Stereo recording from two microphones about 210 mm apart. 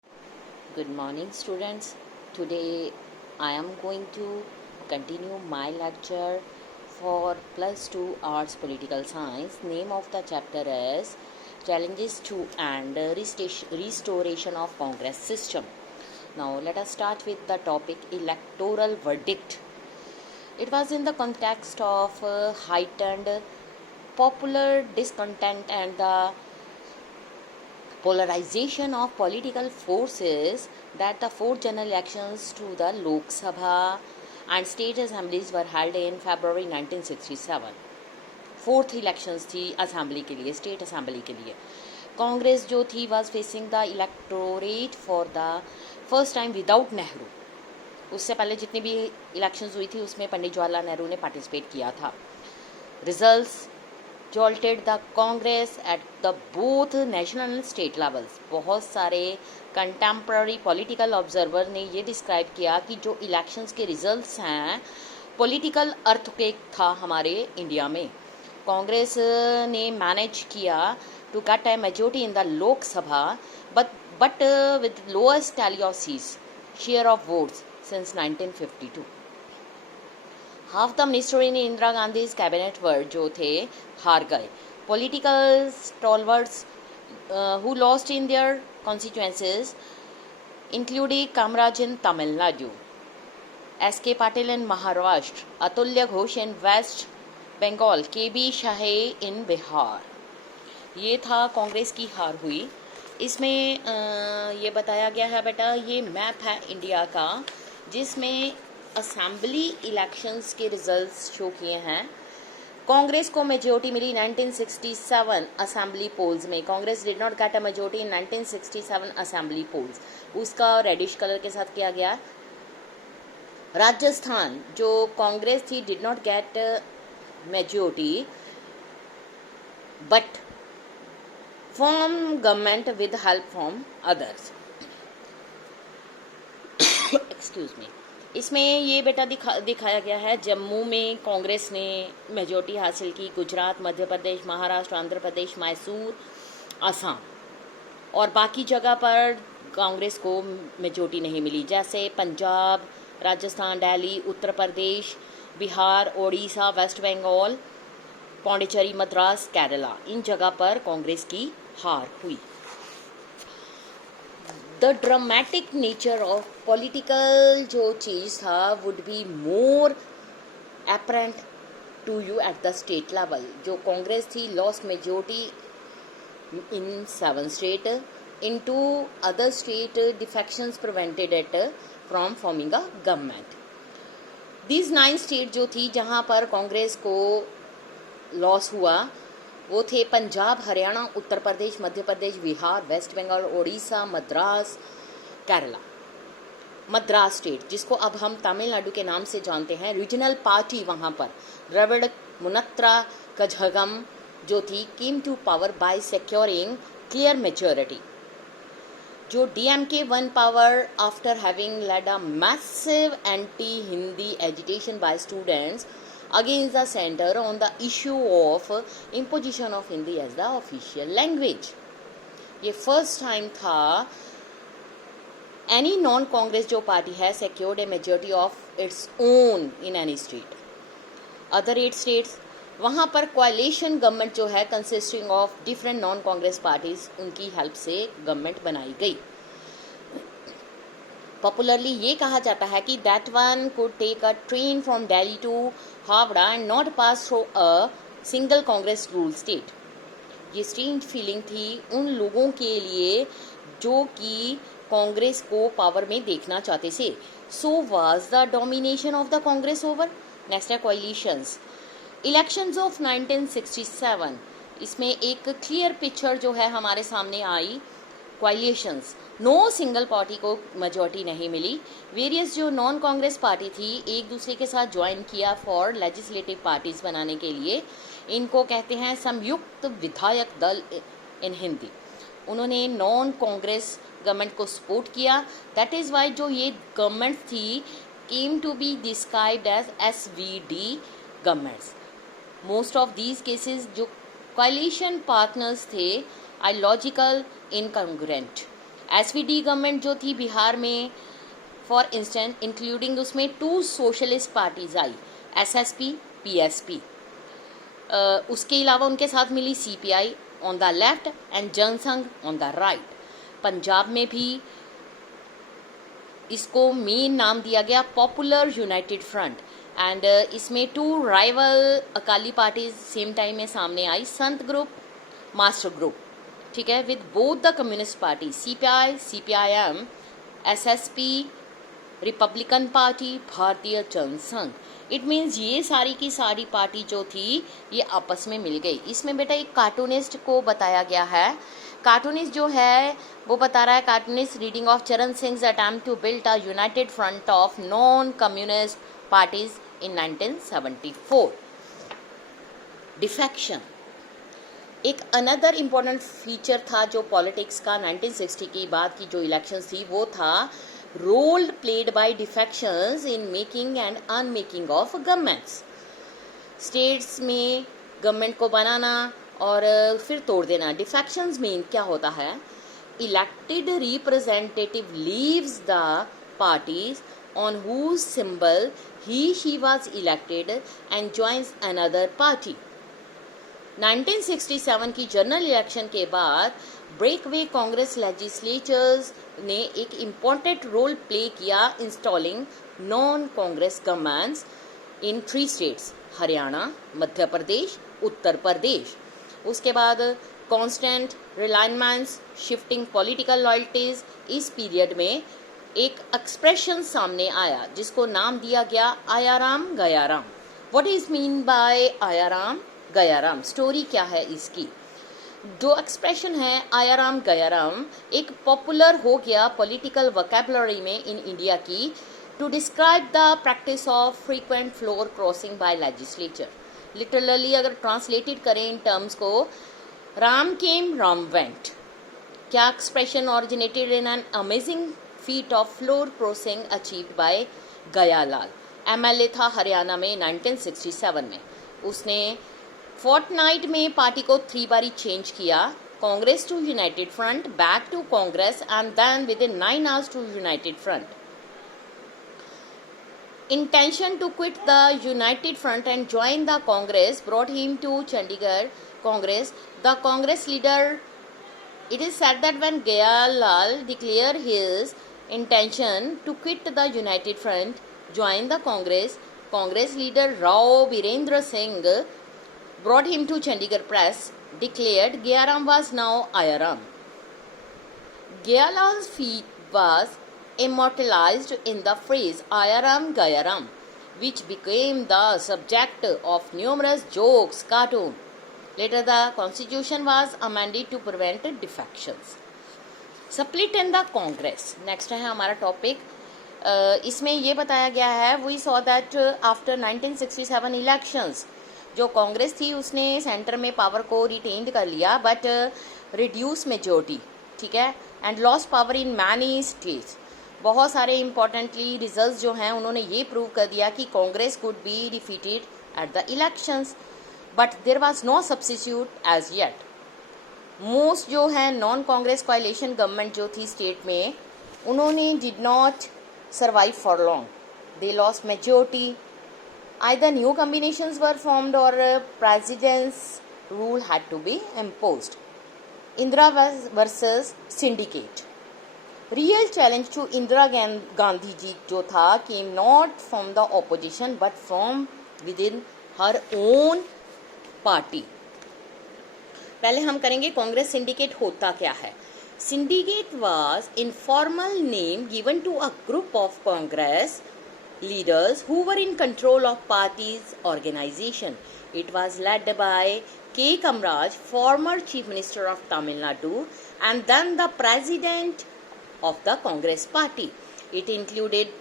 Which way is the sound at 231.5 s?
20° left (ahead or behind).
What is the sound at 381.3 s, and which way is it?
A woman's voice, 20° left (ahead or behind).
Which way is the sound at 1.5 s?
20° left (ahead or behind).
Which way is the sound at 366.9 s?
20° left (ahead or behind).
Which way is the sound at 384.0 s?
20° left (ahead or behind).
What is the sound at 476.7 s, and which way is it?
A woman's voice, 25° left (ahead or behind).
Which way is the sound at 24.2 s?
20° left (ahead or behind).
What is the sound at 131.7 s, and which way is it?
A woman's voice, 10° left (ahead or behind).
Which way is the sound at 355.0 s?
20° left (ahead or behind).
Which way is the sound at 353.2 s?
25° left (ahead or behind).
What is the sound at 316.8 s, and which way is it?
A woman's voice, 25° left (ahead or behind).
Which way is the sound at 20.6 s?
20° left (ahead or behind).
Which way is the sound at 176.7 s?
20° left (ahead or behind).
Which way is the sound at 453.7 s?
20° left (ahead or behind).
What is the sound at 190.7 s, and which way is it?
A woman's voice, 15° left (ahead or behind).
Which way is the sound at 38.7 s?
20° left (ahead or behind).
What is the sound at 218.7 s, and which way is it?
A woman's voice, 15° left (ahead or behind).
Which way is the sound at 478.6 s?
20° left (ahead or behind).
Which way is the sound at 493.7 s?
25° left (ahead or behind).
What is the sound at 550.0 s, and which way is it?
A woman's voice, 10° left (ahead or behind).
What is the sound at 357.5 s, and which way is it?
A woman's voice, 20° left (ahead or behind).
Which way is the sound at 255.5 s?
45° left (ahead or behind).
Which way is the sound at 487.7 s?
25° left (ahead or behind).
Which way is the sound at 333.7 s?
25° left (ahead or behind).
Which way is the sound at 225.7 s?
20° left (ahead or behind).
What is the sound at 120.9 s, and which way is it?
A woman's voice, 15° left (ahead or behind).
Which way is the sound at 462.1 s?
20° left (ahead or behind).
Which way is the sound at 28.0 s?
20° left (ahead or behind).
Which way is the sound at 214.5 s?
15° left (ahead or behind).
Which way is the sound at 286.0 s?
20° left (ahead or behind).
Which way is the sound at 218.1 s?
45° left (ahead or behind).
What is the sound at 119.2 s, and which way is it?
A woman's voice, 15° left (ahead or behind).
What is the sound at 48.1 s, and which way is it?
A woman's voice, 20° left (ahead or behind).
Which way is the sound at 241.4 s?
20° left (ahead or behind).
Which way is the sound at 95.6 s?
20° left (ahead or behind).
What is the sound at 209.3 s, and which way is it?
A woman's voice, 15° left (ahead or behind).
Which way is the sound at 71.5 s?
20° left (ahead or behind).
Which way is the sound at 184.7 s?
20° left (ahead or behind).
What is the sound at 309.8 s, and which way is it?
A woman's voice, 25° left (ahead or behind).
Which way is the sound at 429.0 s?
20° left (ahead or behind).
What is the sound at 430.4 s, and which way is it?
A woman's voice, 20° left (ahead or behind).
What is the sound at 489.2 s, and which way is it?
A woman's voice, 20° left (ahead or behind).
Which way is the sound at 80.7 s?
20° left (ahead or behind).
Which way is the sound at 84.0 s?
20° left (ahead or behind).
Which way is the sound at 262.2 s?
20° left (ahead or behind).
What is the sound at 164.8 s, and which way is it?
A woman's voice, 25° left (ahead or behind).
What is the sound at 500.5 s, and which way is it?
Speech, 10° left (ahead or behind).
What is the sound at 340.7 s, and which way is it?
A woman's voice, centre (ahead or behind).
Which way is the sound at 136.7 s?
30° left (ahead or behind).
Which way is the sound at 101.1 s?
25° left (ahead or behind).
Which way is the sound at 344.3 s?
20° left (ahead or behind).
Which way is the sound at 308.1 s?
25° left (ahead or behind).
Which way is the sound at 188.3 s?
20° left (ahead or behind).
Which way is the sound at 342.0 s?
Centre (ahead or behind).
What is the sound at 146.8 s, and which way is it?
A woman's voice, 25° left (ahead or behind).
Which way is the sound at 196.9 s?
20° left (ahead or behind).